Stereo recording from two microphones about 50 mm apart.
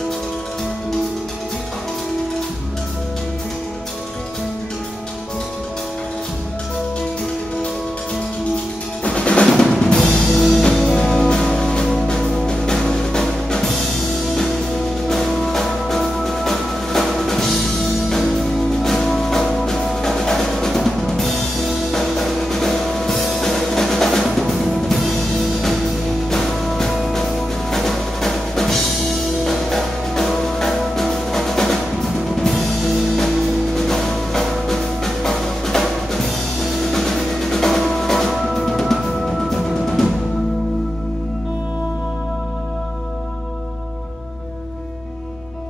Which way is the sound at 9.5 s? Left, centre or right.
Centre.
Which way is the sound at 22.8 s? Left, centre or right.
Centre.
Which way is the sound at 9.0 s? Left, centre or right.
Left.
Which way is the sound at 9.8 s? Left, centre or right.
Centre.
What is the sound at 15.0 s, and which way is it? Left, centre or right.
Music, centre.